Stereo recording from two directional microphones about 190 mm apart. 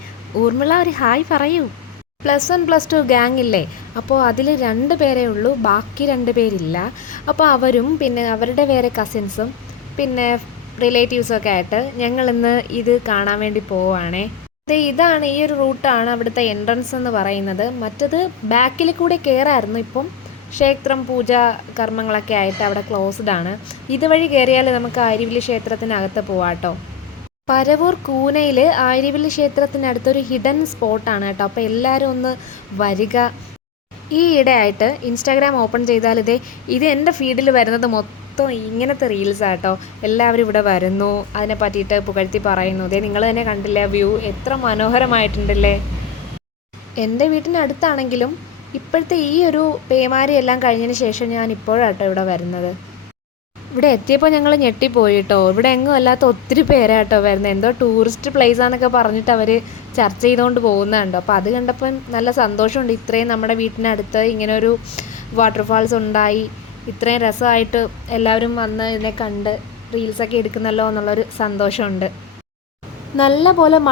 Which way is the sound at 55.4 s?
50° left (ahead or behind).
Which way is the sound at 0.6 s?
50° left (ahead or behind).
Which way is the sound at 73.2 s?
30° left (ahead or behind).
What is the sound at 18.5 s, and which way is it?
A woman's voice, 40° left (ahead or behind).